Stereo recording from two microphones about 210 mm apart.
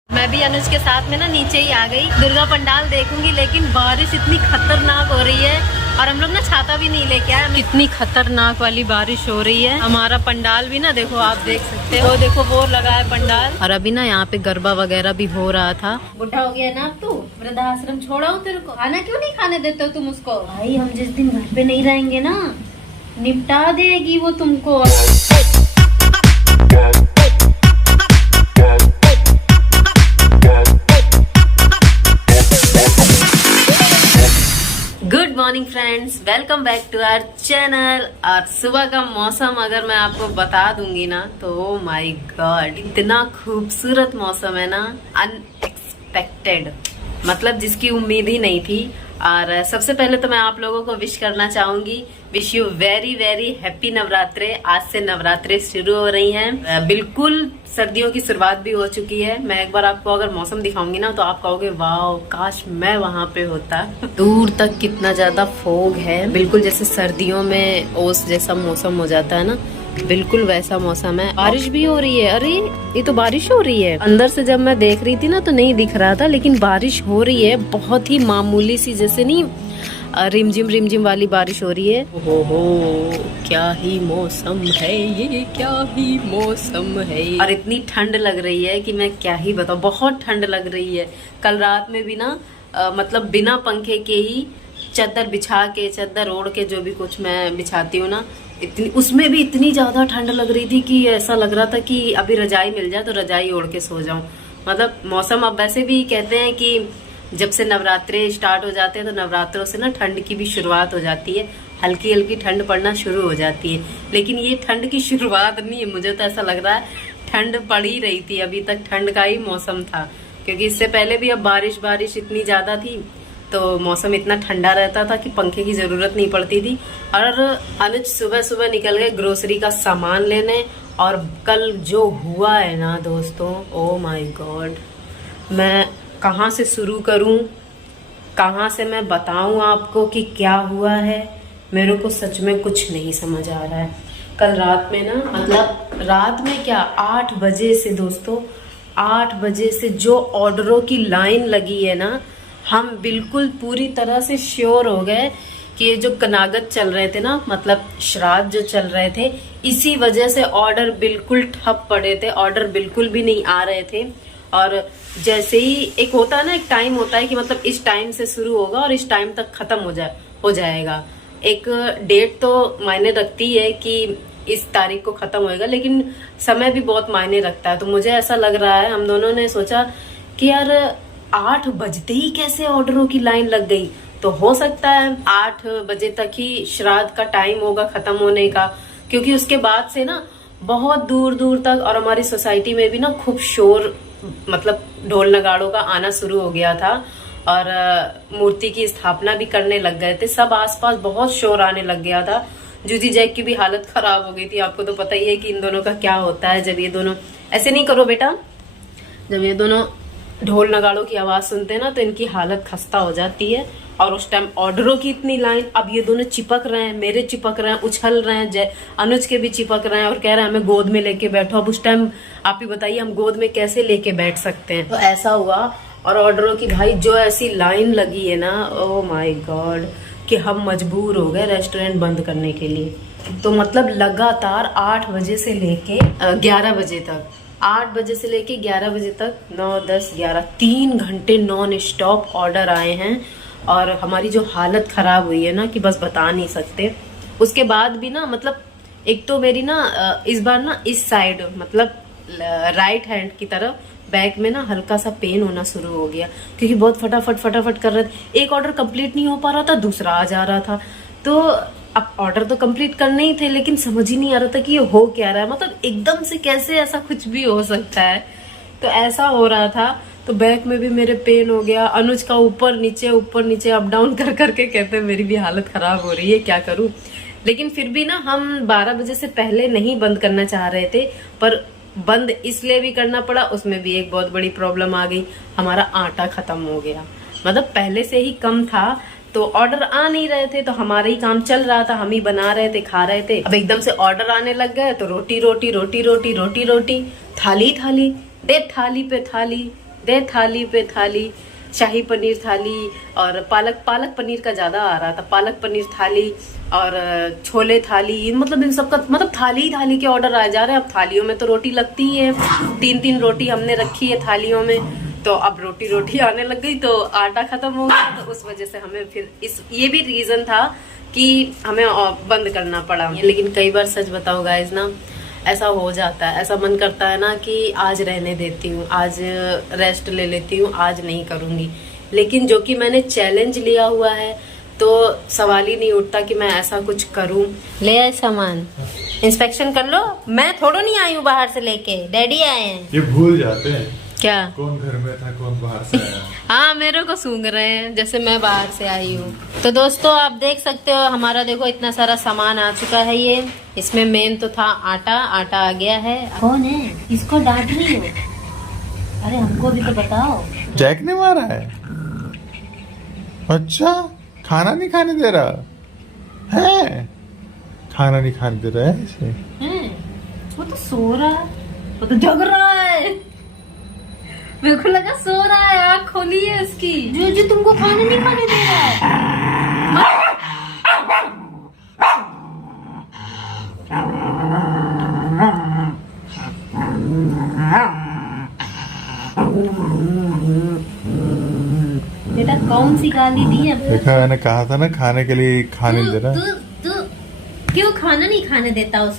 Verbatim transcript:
मैं भी अनुज के साथ में ना नीचे ही आ गई, दुर्गा पंडाल देखूंगी, लेकिन बारिश इतनी खतरनाक हो रही है और हम लोग ना छाता भी नहीं लेके आए। इतनी खतरनाक वाली बारिश हो रही है। हमारा पंडाल भी ना देखो, आप देख सकते हो, देखो वो लगा है पंडाल। और अभी ना यहाँ पे गरबा वगैरह भी हो रहा था। बुढ़ा हो गया ना अब तू, वृद्धाश्रम छोड़ा हूँ तेरे को, खाना क्यों नहीं खाने देते हो तुम उसको? भाई हम जिस दिन घर पे नहीं रहेंगे ना, निपटा देगी वो तुमको। Good morning friends, welcome back to our channel. और सुबह का मौसम अगर मैं आपको बता दूंगी ना तो माय गॉड, इतना खूबसूरत मौसम है ना, अनएक्सपेक्टेड, मतलब जिसकी उम्मीद ही नहीं थी। और सबसे पहले तो मैं आप लोगों को विश करना चाहूंगी, wish you very very happy नवरात्रे। आज से नवरात्रे शुरू हो रही हैं, बिल्कुल सर्दियों की शुरुआत भी हो चुकी है। मैं एक बार आपको अगर मौसम दिखाऊंगी ना तो आप कहोगे वाओ, काश मैं वहाँ पे होता। दूर तक कितना ज्यादा फोग है, बिल्कुल जैसे सर्दियों में ओस जैसा मौसम हो जाता है ना, बिल्कुल वैसा मौसम है। बारिश भी हो रही है। अरे ये तो बारिश हो रही है। अंदर से जब मैं देख रही थी ना तो नहीं दिख रहा था, लेकिन बारिश हो रही है, बहुत ही मामूली सी, जैसे नहीं रिमझिम रिमझिम वाली बारिश हो रही है। हो हो क्या ही मौसम है ये, क्या ही मौसम है। और इतनी ठंड लग रही है कि मैं क्या ही बताऊं, बहुत ठंड लग रही है। कल रात में भी ना आ, मतलब बिना पंखे के ही चादर बिछा के, चादर ओढ़ के, जो भी कुछ मैं बिछाती हूँ ना, इतनी उसमें भी इतनी ज्यादा ठंड लग रही थी कि ऐसा लग रहा था कि अभी रजाई मिल जाए तो रजाई ओढ़ के सो जाऊं। मतलब मौसम, अब वैसे भी कहते हैं कि जब से नवरात्रे स्टार्ट हो जाते हैं तो नवरात्रों से ना ठंड की भी शुरुआत हो जाती है, हल्की हल्की ठंड पड़ना शुरू हो जाती है। लेकिन ये ठंड की शुरुआत नहीं है, मुझे तो ऐसा लग रहा है ठंड पड़ ही रही थी, अभी तक ठंड का ही मौसम था। क्योंकि इससे पहले भी अब बारिश बारिश इतनी ज्यादा थी तो मौसम इतना ठंडा रहता था कि पंखे की जरूरत नहीं पड़ती थी। और अनुज सुबह सुबह निकल गए ग्रोसरी का सामान लेने। और कल जो हुआ है ना दोस्तों, ओ माय गॉड, मैं कहाँ से शुरू करूं, कहाँ से मैं बताऊं आपको कि क्या हुआ है, मेरे को सच में कुछ नहीं समझ आ रहा है। कल रात में ना, मतलब रात में क्या, आठ बजे से दोस्तों, आठ बजे से जो ऑर्डरों की लाइन लगी है ना, हम बिल्कुल पूरी तरह से श्योर हो गए कि ये जो कनागत चल रहे थे ना, मतलब श्राद्ध जो चल रहे थे, इसी वजह से ऑर्डर बिल्कुल ठप पड़े थे, ऑर्डर बिल्कुल भी नहीं आ रहे थे। और जैसे ही एक होता है ना, एक टाइम होता है कि मतलब इस टाइम से शुरू होगा और इस टाइम तक खत्म हो जाए हो जाएगा, एक डेट तो मायने रखती है कि इस तारीख को खत्म होएगा, लेकिन समय भी बहुत मायने रखता है। तो मुझे ऐसा लग रहा है, हम दोनों ने सोचा कि यार आठ बजते ही कैसे ऑर्डरों की लाइन लग गई, तो हो सकता है आठ बजे तक ही श्राद्ध का टाइम होगा खत्म होने का। क्योंकि उसके बाद से ना बहुत दूर दूर तक, और हमारी सोसाइटी में भी ना खूब शोर, मतलब ढोल नगाड़ों का आना शुरू हो गया था। और मूर्ति की स्थापना भी करने लग गए थे, सब आसपास बहुत शोर आने लग गया था। जूजी जैक की भी हालत खराब हो गई थी। आपको तो पता ही है कि इन दोनों का क्या होता है जब ये दोनों, ऐसे नहीं करो बेटा, जब ये दोनों ढोल नगाड़ों की आवाज सुनते हैं ना तो इनकी हालत खस्ता हो जाती है। और उस टाइम ऑर्डरों की इतनी लाइन, अब ये दोनों चिपक रहे हैं, मेरे चिपक रहे हैं, उछल रहे हैं, जय अनुज के भी चिपक रहे हैं और कह रहे हैं हमें गोद में लेके बैठो। अब उस टाइम आप ही बताइए हम गोद में कैसे लेके बैठ सकते हैं। तो ऐसा हुआ और ऑर्डरों की भाई जो ऐसी लाइन लगी है ना, ओ माय गॉड, कि हम मजबूर हो गए रेस्टोरेंट बंद करने के लिए। तो मतलब लगातार आठ बजे से लेके ग्यारह बजे तक आठ बजे से लेके ग्यारह बजे तक नौ दस ग्यारह तीन घंटे नॉन स्टॉप ऑर्डर आए हैं। और हमारी जो हालत खराब हुई है ना कि बस बता नहीं सकते। उसके बाद भी ना मतलब एक तो मेरी ना इस बार ना इस साइड मतलब राइट हैंड की तरफ बैक में ना हल्का सा पेन होना शुरू हो गया, क्योंकि बहुत फटाफट फटाफट कर रहे थे। एक ऑर्डर कंप्लीट नहीं हो पा रहा था, दूसरा आ जा रहा था। तो अब ऑर्डर तो कंप्लीट करने ही थे, लेकिन समझ ही नहीं आ रहा था कि ये हो क्या रहा है। मतलब एकदम से कैसे ऐसा कुछ भी हो सकता है। तो ऐसा हो रहा था। तो बैक में भी मेरे पेन हो गया। अनुज का ऊपर नीचे ऊपर नीचे अप डाउन कर करके कहते हैं मेरी भी हालत खराब हो रही है, क्या करूं। लेकिन फिर भी ना हम बारह बजे से पहले नहीं बंद करना चाह रहे थे, पर बंद इसलिए भी करना पड़ा। उसमें भी एक बहुत बड़ी प्रॉब्लम आ गई, हमारा आटा खत्म हो गया। मतलब पहले से ही कम था तो ऑर्डर आ नहीं रहे थे, तो हमारा ही काम चल रहा था, हम ही बना रहे थे, खा रहे थे। अब एकदम से ऑर्डर आने लग गए तो रोटी रोटी रोटी रोटी रोटी रोटी थाली थाली दे थाली पे थाली दे थाली पे थाली, शाही पनीर थाली और पालक पालक पनीर का ज्यादा आ रहा था, पालक पनीर थाली और छोले थाली। मतलब इन सबका मतलब थाली थाली के ऑर्डर आ जा रहे हैं। अब थालियों में तो रोटी लगती ही है, तीन तीन रोटी हमने रखी है थालियों में। तो अब रोटी रोटी आने लग गई तो आटा खत्म हो गया। तो उस वजह से हमें फिर इस ये भी रीजन था कि हमें बंद करना पड़ा। लेकिन कई बार सच बताओ गाइस ना, ऐसा हो जाता है, ऐसा मन करता है ना कि आज रहने देती हूँ, आज रेस्ट ले लेती हूँ, आज नहीं करूँगी। लेकिन जो कि मैंने चैलेंज लिया हुआ है तो सवाल ही नहीं उठता कि मैं ऐसा कुछ करूँ। ले आए सामान, इंस्पेक्शन कर लो। मैं थोड़ा नहीं आई हूँ बाहर से लेके, डैडी आए हैं। ये भूल जाते हैं क्या कौन घर में था कौन बाहर से आया। हाँ, मेरे को सूंघ रहे हैं जैसे मैं बाहर से आई हूँ। तो दोस्तों आप देख सकते हो हमारा देखो इतना सारा सामान आ चुका है। ये इसमें मेन तो था आटा, आटा आ गया है। कौन है, किसको डांट रही हो? अरे हमको भी तो बताओ। जैक ने मारा है? अच्छा, खाना नहीं खाने दे रहा है, खाना नहीं खाने दे रहा है इसे। है? वो तो सो रहा है, वो तो जग रहा है। मेरे को लगा सो रहा है, आँख खोली है उसकी। जो जो तुमको खाना नहीं खाने दे रहा है। बेटा कौन सी गाली दी है? देखा, मैंने कहा था ना खाने के लिए खाने दे रहा है। तू तू क्यों खाना नहीं खाने देता उसे?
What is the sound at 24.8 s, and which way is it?
Music, centre (ahead or behind).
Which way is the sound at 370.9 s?
30° right (ahead or behind).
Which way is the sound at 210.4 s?
5° right (ahead or behind).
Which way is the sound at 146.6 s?
5° right (ahead or behind).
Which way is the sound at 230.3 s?
10° right (ahead or behind).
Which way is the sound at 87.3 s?
10° right (ahead or behind).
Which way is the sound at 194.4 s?
10° right (ahead or behind).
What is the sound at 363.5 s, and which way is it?
A woman's voice, 10° right (ahead or behind).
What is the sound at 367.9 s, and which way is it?
A woman's voice, 10° right (ahead or behind).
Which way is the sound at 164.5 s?
10° right (ahead or behind).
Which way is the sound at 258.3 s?
10° right (ahead or behind).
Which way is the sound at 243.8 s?
10° right (ahead or behind).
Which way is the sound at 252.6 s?
5° right (ahead or behind).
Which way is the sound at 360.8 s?
10° right (ahead or behind).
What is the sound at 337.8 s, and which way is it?
A woman's voice, 15° right (ahead or behind).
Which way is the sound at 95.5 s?
5° right (ahead or behind).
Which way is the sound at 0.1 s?
5° right (ahead or behind).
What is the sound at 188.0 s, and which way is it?
A woman's voice, 10° right (ahead or behind).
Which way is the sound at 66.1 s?
15° right (ahead or behind).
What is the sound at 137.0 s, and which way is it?
Speech, 5° right (ahead or behind).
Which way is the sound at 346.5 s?
10° right (ahead or behind).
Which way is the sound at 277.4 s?
5° right (ahead or behind).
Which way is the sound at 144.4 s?
15° right (ahead or behind).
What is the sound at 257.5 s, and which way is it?
A woman's voice, 5° right (ahead or behind).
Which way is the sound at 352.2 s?
10° right (ahead or behind).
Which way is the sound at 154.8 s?
5° right (ahead or behind).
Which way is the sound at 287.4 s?
5° right (ahead or behind).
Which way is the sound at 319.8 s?
10° right (ahead or behind).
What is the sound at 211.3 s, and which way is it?
Speech, 10° right (ahead or behind).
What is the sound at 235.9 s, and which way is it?
A woman's voice, 5° right (ahead or behind).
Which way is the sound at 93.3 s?
10° right (ahead or behind).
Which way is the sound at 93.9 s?
10° right (ahead or behind).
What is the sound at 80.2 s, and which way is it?
A woman's voice, centre (ahead or behind).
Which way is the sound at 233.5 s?
10° right (ahead or behind).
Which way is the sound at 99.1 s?
5° right (ahead or behind).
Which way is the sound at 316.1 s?
10° right (ahead or behind).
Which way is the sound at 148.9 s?
10° right (ahead or behind).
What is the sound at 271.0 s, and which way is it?
Speech, 10° right (ahead or behind).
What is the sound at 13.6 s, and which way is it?
Speech, 5° right (ahead or behind).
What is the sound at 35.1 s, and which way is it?
A woman's voice, 10° right (ahead or behind).